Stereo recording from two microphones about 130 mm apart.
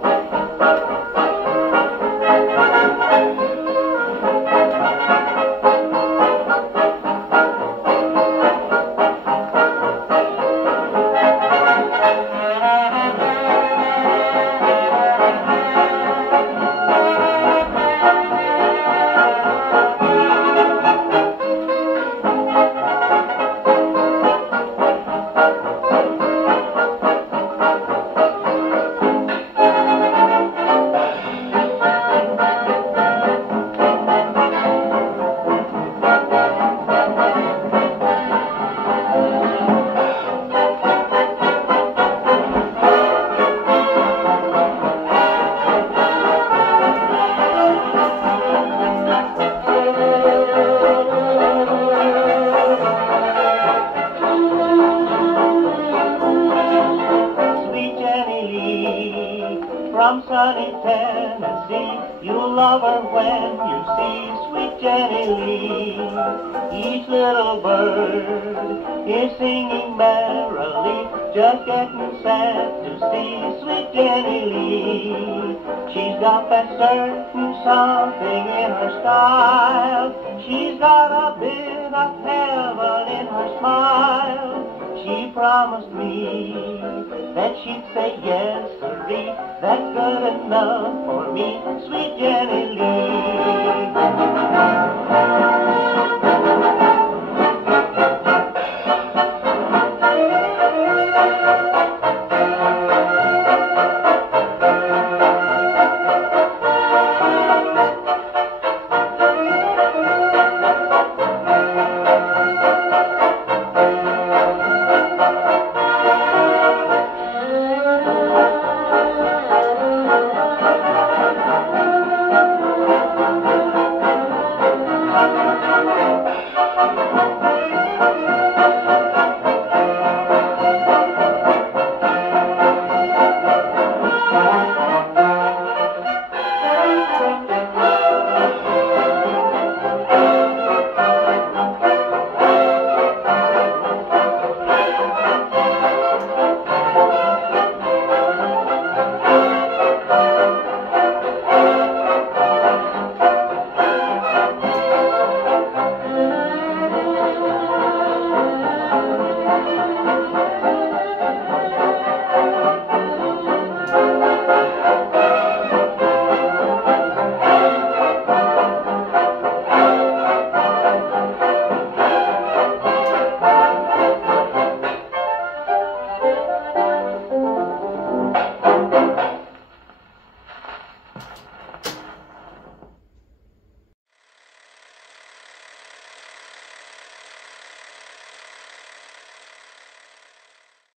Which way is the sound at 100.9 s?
25° right (ahead or behind).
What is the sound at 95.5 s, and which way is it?
Music, 25° right (ahead or behind).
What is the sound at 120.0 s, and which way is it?
Music, 25° right (ahead or behind).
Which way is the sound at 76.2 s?
25° right (ahead or behind).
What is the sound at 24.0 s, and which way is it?
Music, 25° right (ahead or behind).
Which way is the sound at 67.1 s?
25° right (ahead or behind).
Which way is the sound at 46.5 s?
25° right (ahead or behind).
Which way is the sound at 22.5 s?
25° right (ahead or behind).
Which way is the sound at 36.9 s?
25° right (ahead or behind).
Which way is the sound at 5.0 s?
25° right (ahead or behind).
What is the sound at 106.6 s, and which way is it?
Music, 25° right (ahead or behind).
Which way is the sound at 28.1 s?
25° right (ahead or behind).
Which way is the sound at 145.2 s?
25° right (ahead or behind).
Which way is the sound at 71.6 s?
25° right (ahead or behind).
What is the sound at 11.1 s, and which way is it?
Music, 25° right (ahead or behind).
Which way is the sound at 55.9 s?
25° right (ahead or behind).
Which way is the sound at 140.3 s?
25° right (ahead or behind).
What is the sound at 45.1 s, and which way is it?
Music, 25° right (ahead or behind).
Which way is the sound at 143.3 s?
25° right (ahead or behind).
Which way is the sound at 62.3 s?
25° right (ahead or behind).